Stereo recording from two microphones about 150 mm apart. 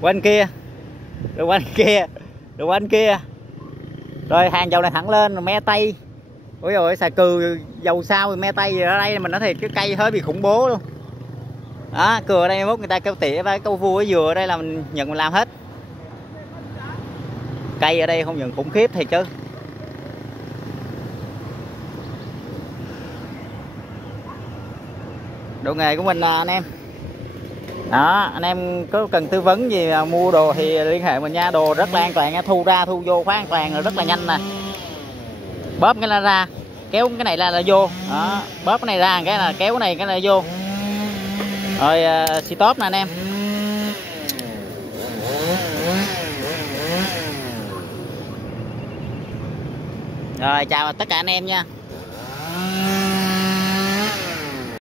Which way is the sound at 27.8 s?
10° right (ahead or behind).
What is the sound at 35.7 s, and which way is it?
Speech, 5° right (ahead or behind).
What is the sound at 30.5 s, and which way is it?
Speech, 10° right (ahead or behind).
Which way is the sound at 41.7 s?
Centre (ahead or behind).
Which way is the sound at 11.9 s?
Centre (ahead or behind).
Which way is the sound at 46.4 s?
20° left (ahead or behind).